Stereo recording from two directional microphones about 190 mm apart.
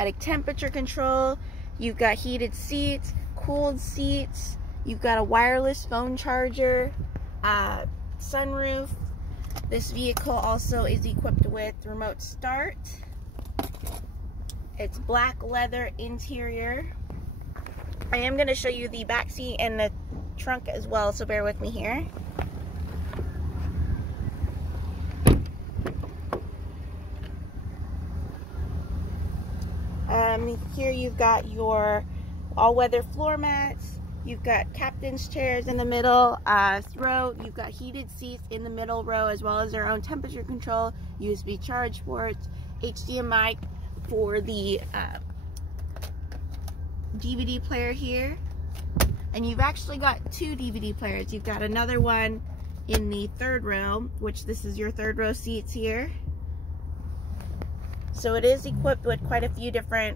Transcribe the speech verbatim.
automatic temperature control. You've got heated seats, cooled seats. You've got a wireless phone charger, uh, sunroof. This vehicle also is equipped with remote start. It's black leather interior. I am going to show you the back seat and the trunk as well, so bear with me here. Um, here you've got your all-weather floor mats. You've got captain's chairs in the middle uh, row. You've got heated seats in the middle row, as well as their own temperature control, U S B charge ports, H D M I for the uh, D V D player here. And you've actually got two D V D players. You've got another one in the third row, which this is your third row seats here. So it is equipped with quite a few different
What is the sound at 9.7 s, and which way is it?
Speech, 45° left (ahead or behind).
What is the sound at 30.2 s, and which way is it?
Female singing, 30° left (ahead or behind).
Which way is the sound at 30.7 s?
45° left (ahead or behind).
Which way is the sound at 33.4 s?
55° left (ahead or behind).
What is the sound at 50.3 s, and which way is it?
Speech, 50° left (ahead or behind).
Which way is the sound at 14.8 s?
50° left (ahead or behind).